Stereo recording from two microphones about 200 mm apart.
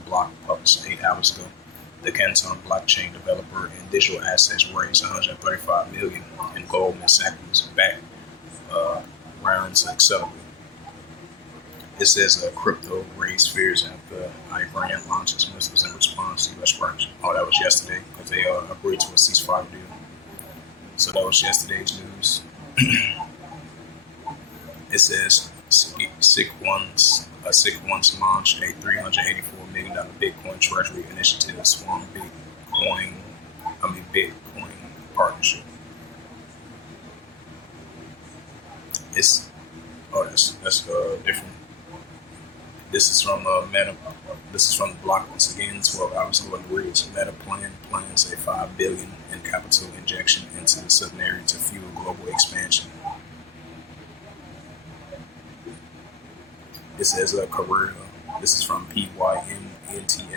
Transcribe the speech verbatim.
blog published eight hours ago. The Canton blockchain developer and digital assets raised one hundred thirty-five million dollars, and Goldman Sachs backed uh, rounds accelerate. It says uh, crypto raised fears after Iran launches missiles in response to U S strikes. Oh, that was yesterday because they uh, agreed to a ceasefire deal. So that was yesterday's news. It says SicOne's uh, SicOne's launched a three hundred eighty-four million dollars Bitcoin treasury initiative, Swarm Bitcoin, I mean Bitcoin partnership. It's oh that's that's uh, different. This is from uh, Meta. This is from the block once again. twelve hours ago, it reads: Meta plan plans a five billion dollars in capital injection into the southern area to fuel global expansion. It says a uh, career. This is from P Y M N T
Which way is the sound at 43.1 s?
10° left (ahead or behind).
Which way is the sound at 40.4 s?
5° left (ahead or behind).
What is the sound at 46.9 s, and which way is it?
Speech, 15° left (ahead or behind).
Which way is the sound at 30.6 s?
10° left (ahead or behind).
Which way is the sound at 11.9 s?
5° left (ahead or behind).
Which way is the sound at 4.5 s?
5° left (ahead or behind).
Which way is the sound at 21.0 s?
10° left (ahead or behind).